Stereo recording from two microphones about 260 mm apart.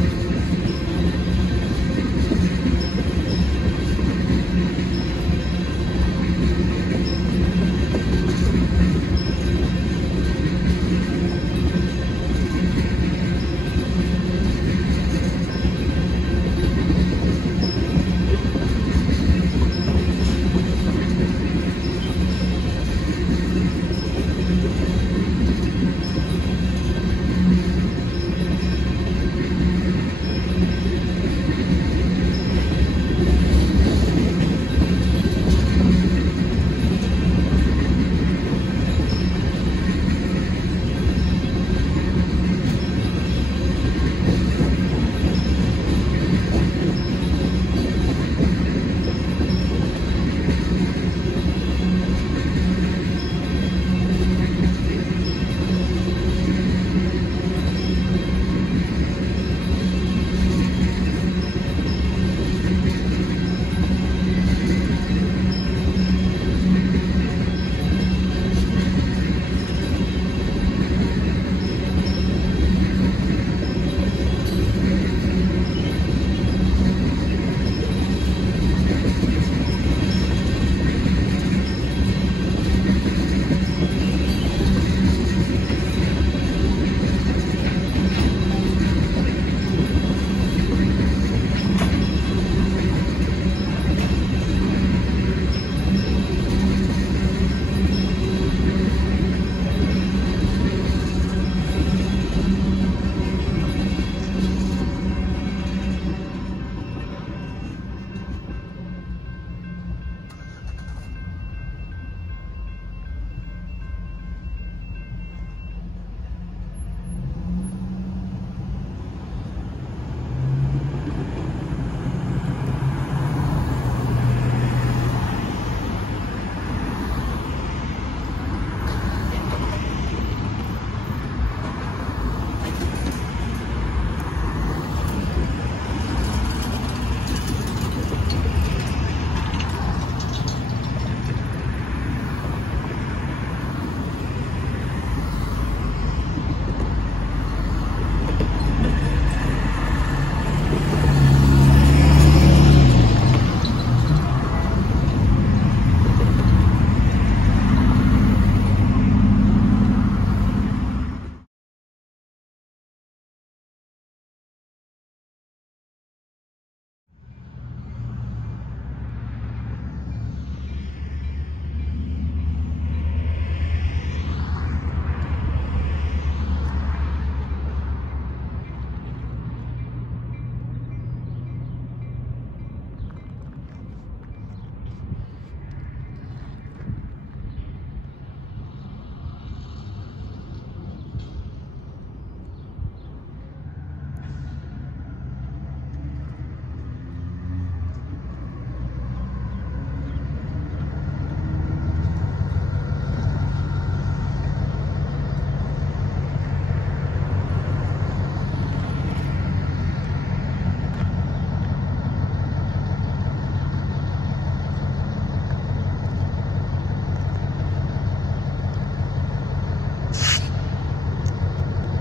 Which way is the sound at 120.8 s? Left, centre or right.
Centre.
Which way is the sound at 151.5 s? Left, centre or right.
Left.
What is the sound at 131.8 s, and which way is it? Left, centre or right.
Vehicle, centre.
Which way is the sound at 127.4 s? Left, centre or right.
Left.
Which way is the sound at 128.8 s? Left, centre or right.
Centre.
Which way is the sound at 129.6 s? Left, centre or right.
Left.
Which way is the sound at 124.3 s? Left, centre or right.
Left.